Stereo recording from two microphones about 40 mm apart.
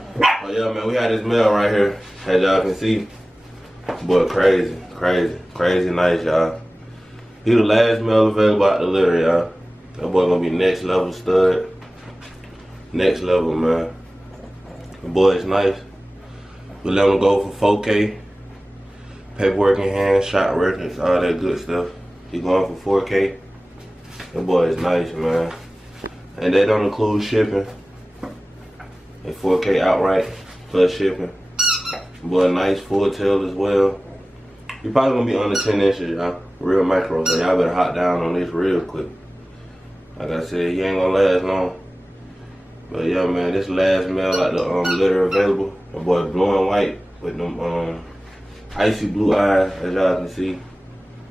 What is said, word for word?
Oh yeah, man, we had this mail right here, as y'all can see. But crazy, crazy, crazy nice, y'all. He the last mail available out the litter, y'all. That boy gonna be next level stud. Next level, man. The boy is nice. We let him go for four K. Paperwork in hand, shot records, all that good stuff. He going for four K. That boy is nice, man. And they don't include shipping. They four K outright plus shipping. Boy, nice full tail as well. You probably gonna be under ten inches, y'all. Real micro, so y'all better hop down on this real quick. Like I said, he ain't gonna last long. But yeah, man, this last male out the um, litter available. My boy blue and white with them um, icy blue eyes, as y'all can see.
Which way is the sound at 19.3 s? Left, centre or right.
Centre.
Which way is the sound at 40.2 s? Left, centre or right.
Centre.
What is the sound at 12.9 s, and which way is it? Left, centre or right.
Speech, centre.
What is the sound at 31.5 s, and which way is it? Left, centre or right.
Squeak, centre.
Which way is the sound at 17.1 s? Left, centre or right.
Centre.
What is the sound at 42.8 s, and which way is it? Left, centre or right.
Speech, centre.